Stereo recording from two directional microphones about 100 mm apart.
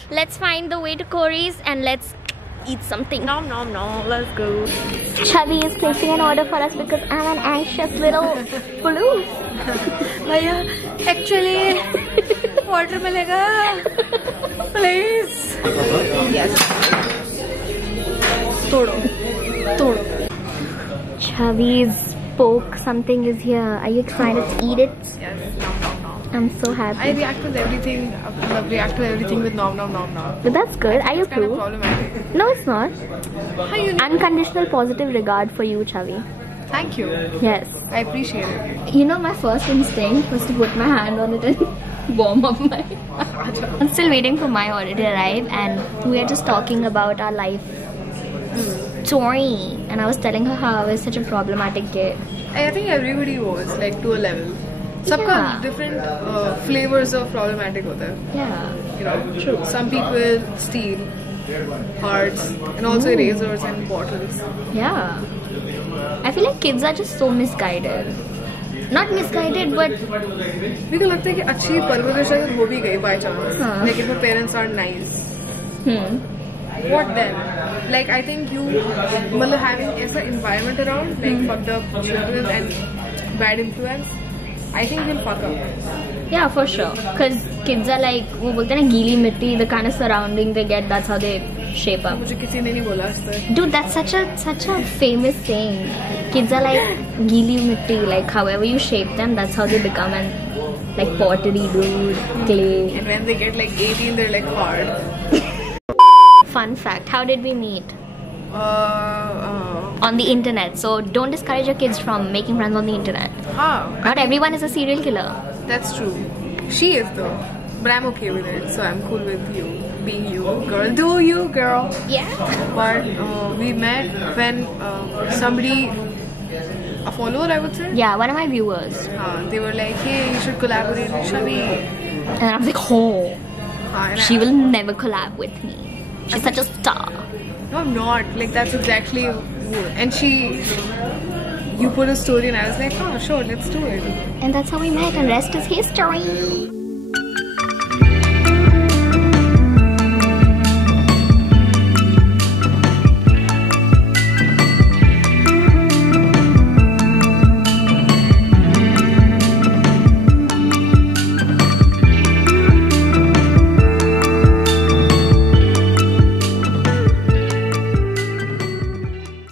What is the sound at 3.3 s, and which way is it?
Speech, 15° left (ahead or behind).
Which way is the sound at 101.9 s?
20° left (ahead or behind).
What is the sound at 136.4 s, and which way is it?
A woman's voice, 10° left (ahead or behind).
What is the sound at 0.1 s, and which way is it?
A woman's voice, centre (ahead or behind).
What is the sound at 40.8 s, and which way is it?
Speech, 15° right (ahead or behind).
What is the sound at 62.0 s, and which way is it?
A man's voice, 15° left (ahead or behind).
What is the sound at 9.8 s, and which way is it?
Speech, 20° left (ahead or behind).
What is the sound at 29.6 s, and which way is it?
A woman's voice, 15° right (ahead or behind).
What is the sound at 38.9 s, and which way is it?
Speech, 15° right (ahead or behind).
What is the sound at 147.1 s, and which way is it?
Music, centre (ahead or behind).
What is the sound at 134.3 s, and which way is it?
Speech, 15° right (ahead or behind).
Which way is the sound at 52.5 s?
15° left (ahead or behind).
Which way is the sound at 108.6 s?
15° left (ahead or behind).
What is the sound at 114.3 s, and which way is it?
A woman's voice, centre (ahead or behind).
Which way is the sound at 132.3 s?
20° right (ahead or behind).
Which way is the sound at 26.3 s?
15° right (ahead or behind).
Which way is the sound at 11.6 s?
15° right (ahead or behind).